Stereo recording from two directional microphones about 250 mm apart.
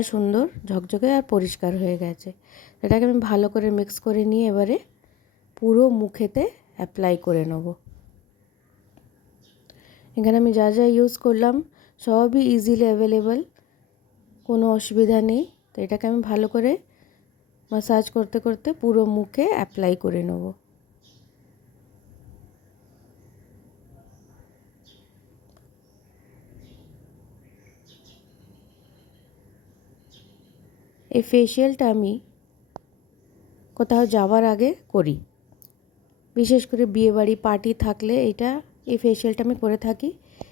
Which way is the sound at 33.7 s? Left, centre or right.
Left.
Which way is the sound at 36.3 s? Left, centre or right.
Left.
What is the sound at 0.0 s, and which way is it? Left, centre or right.
Speech, left.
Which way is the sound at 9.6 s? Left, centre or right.
Left.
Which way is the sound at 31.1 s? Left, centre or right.
Left.